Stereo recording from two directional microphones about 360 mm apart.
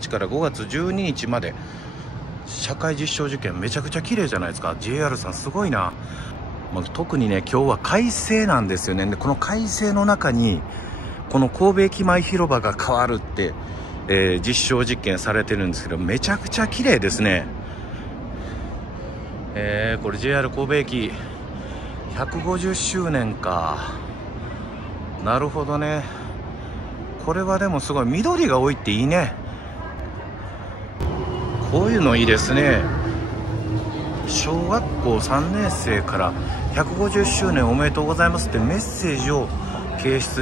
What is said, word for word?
からごがつじゅうににちまで社会実証実験、めちゃくちゃ綺麗じゃないですか。 ジェイアール さんすごいな。まあ、特にね今日は快晴なんですよね。でこの快晴の中にこの神戸駅前広場が変わるって、えー、実証実験されてるんですけど、めちゃくちゃ綺麗ですね。えー、これ ジェイアール 神戸駅ひゃくごじゅっしゅうねんか。なるほどね。これはでもすごい緑が多いっていいね。こういうのいいですね。小学校さんねんせいからひゃくごじゅっしゅうねんおめでとうございますってメッセージを掲出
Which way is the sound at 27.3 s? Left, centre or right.
Centre.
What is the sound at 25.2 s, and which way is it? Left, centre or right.
Speech, centre.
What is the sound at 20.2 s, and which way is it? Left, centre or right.
Speech, centre.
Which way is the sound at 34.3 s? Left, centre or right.
Centre.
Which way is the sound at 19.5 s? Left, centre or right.
Centre.